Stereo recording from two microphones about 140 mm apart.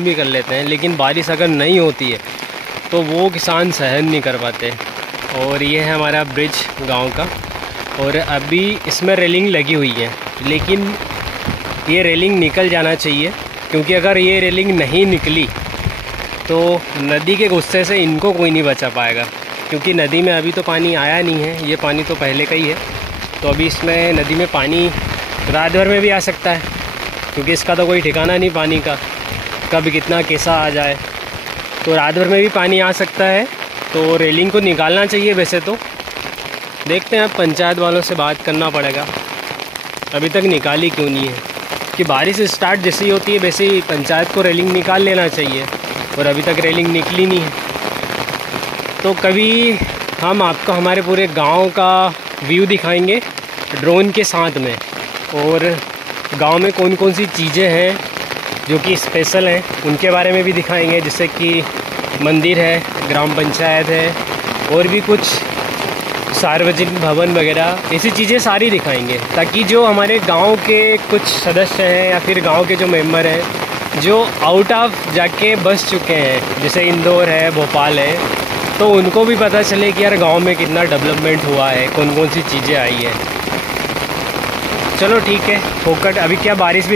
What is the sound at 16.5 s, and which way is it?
Speech, 10° left (ahead or behind).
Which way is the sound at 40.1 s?
10° left (ahead or behind).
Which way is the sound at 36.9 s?
5° left (ahead or behind).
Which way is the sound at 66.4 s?
15° left (ahead or behind).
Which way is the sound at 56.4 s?
20° left (ahead or behind).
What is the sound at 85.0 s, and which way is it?
Speech, 10° left (ahead or behind).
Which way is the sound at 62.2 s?
5° left (ahead or behind).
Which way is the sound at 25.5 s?
10° left (ahead or behind).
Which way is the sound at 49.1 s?
10° left (ahead or behind).